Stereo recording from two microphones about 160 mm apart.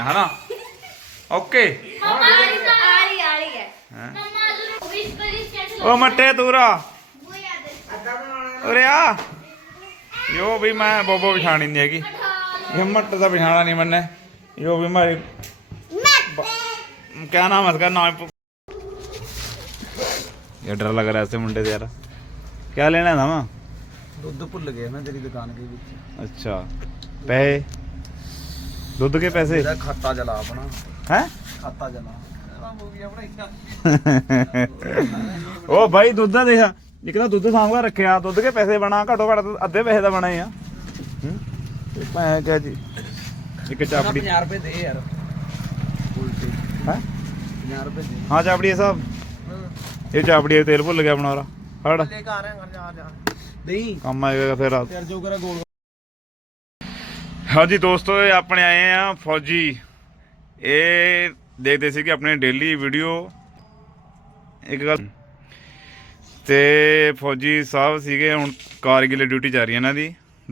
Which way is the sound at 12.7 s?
55° left (ahead or behind).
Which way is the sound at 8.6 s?
15° left (ahead or behind).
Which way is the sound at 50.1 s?
15° left (ahead or behind).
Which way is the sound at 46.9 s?
25° left (ahead or behind).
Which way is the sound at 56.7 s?
5° left (ahead or behind).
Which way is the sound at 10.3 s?
10° left (ahead or behind).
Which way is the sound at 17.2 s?
40° left (ahead or behind).